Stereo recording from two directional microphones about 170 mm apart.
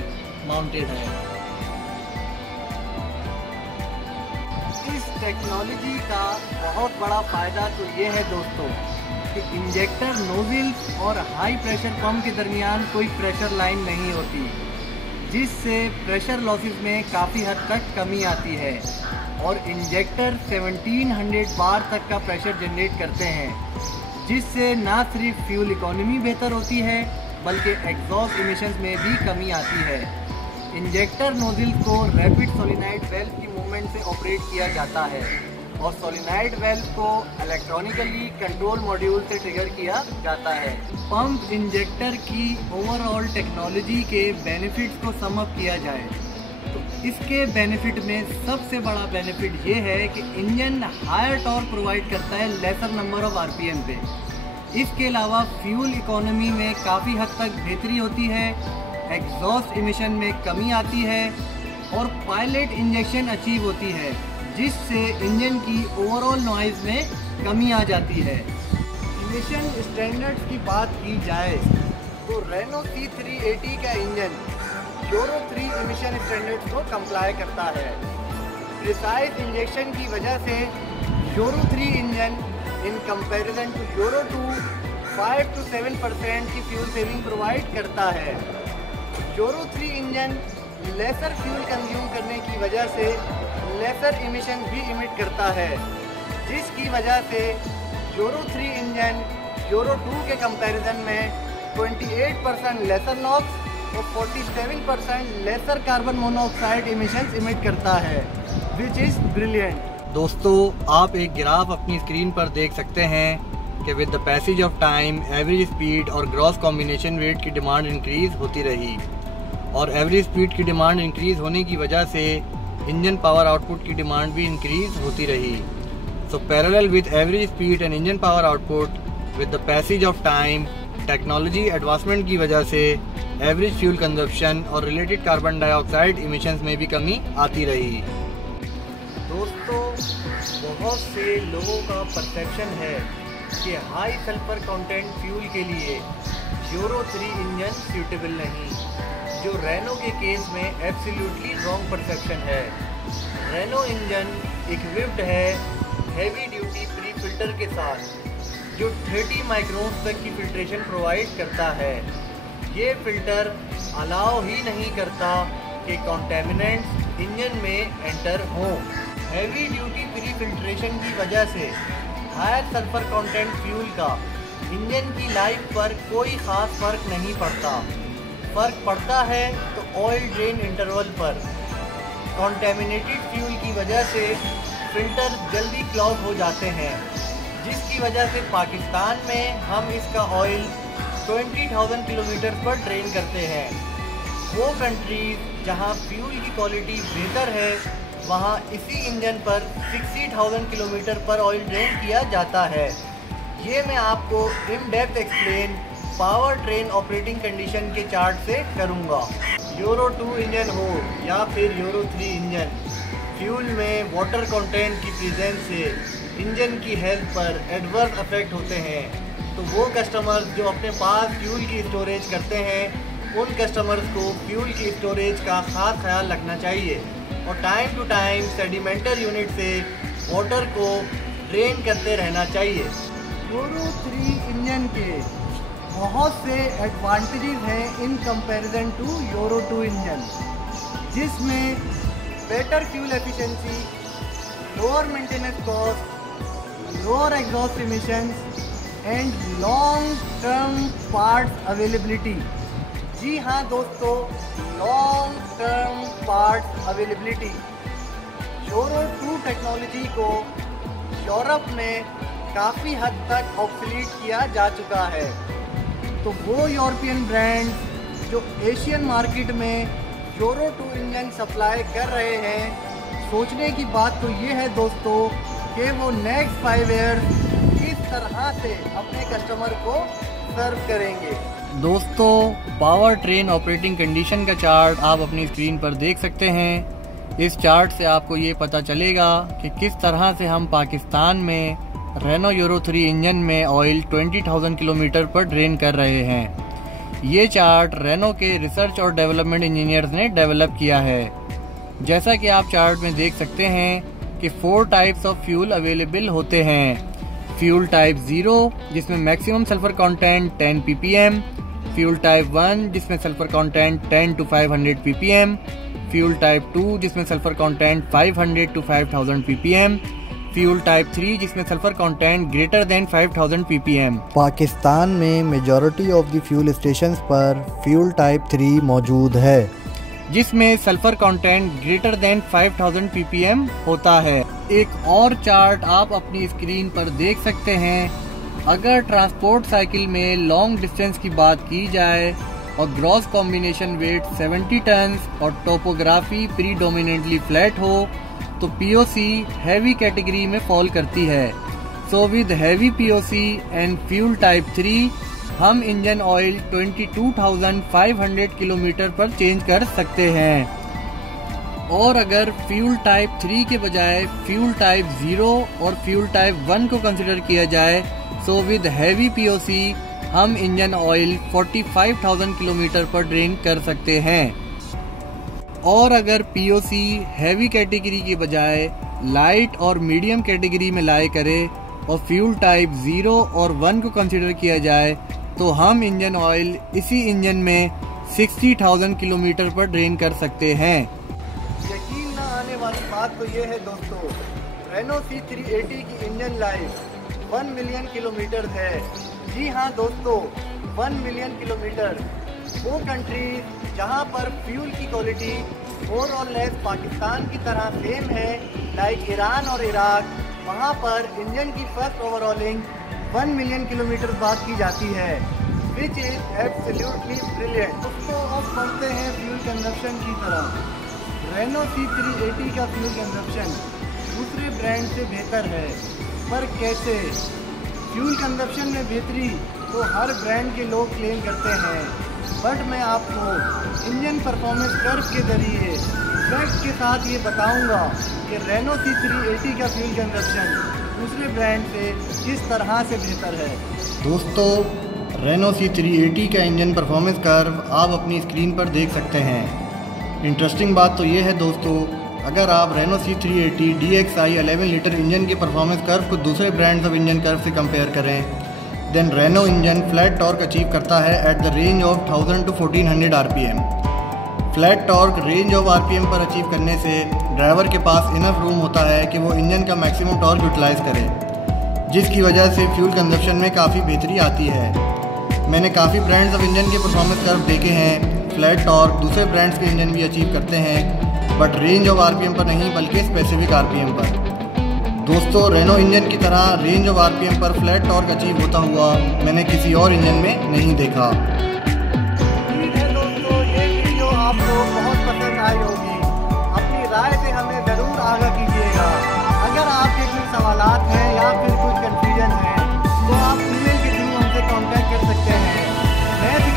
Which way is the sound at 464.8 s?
45° right (ahead or behind).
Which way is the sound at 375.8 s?
55° right (ahead or behind).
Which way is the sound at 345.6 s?
60° right (ahead or behind).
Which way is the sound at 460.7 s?
45° right (ahead or behind).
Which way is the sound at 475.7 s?
45° right (ahead or behind).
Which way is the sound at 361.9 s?
55° right (ahead or behind).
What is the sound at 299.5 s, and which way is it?
Speech, 50° right (ahead or behind).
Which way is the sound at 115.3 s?
35° right (ahead or behind).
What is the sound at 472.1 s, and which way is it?
Speech, 45° right (ahead or behind).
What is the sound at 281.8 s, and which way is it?
Speech, 50° right (ahead or behind).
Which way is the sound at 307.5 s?
55° right (ahead or behind).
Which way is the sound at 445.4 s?
50° right (ahead or behind).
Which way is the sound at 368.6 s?
50° right (ahead or behind).